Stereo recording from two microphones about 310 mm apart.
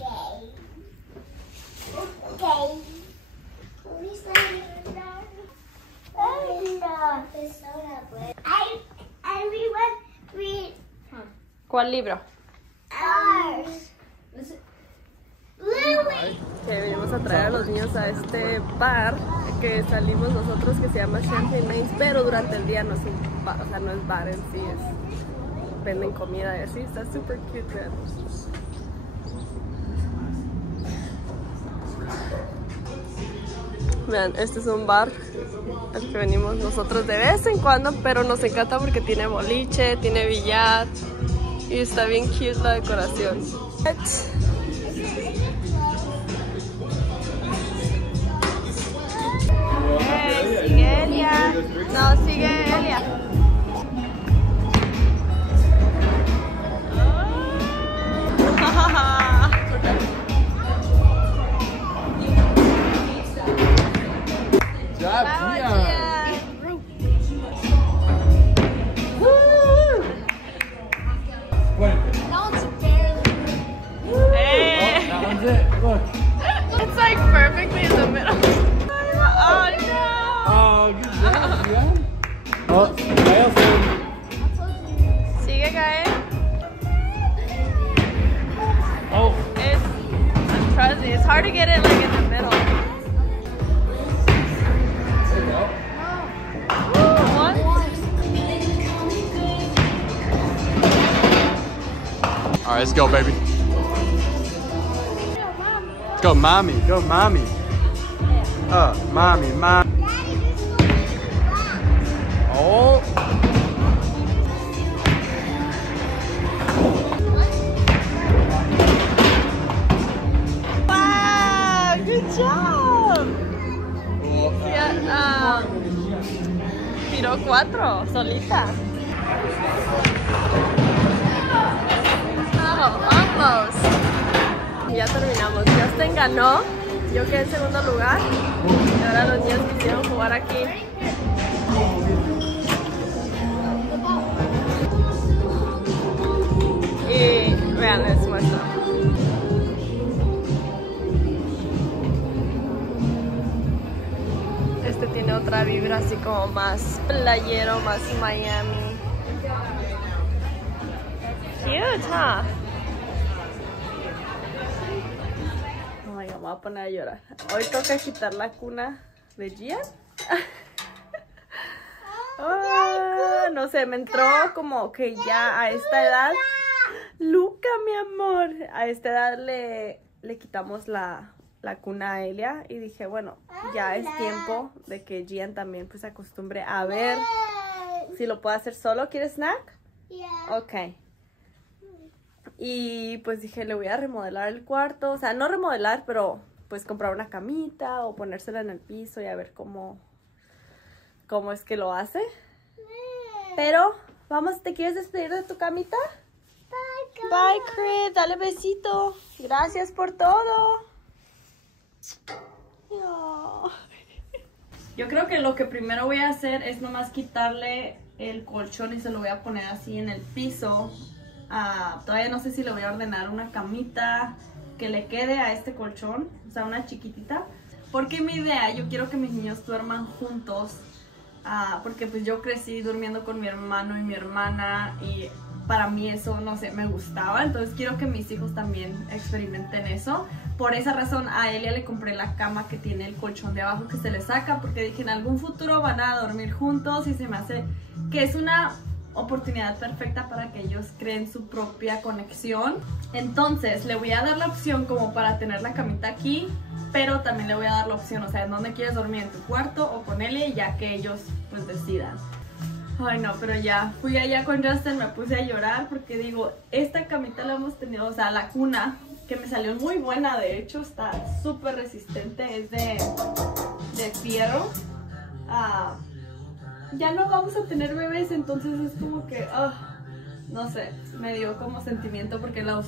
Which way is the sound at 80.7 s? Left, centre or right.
Right.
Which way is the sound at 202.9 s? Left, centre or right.
Centre.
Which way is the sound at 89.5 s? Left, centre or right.
Centre.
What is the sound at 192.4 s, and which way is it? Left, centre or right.
A woman's voice, centre.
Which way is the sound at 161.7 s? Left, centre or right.
Centre.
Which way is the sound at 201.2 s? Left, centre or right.
Centre.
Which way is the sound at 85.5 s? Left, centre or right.
Centre.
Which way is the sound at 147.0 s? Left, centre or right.
Centre.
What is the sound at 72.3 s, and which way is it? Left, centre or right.
Music, centre.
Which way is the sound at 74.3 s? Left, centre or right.
Centre.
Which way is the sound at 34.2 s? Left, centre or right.
Centre.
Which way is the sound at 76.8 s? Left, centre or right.
Centre.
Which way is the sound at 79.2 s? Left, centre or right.
Centre.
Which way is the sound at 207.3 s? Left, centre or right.
Centre.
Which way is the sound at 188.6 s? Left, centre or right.
Centre.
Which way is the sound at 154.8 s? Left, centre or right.
Centre.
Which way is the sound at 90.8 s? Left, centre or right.
Centre.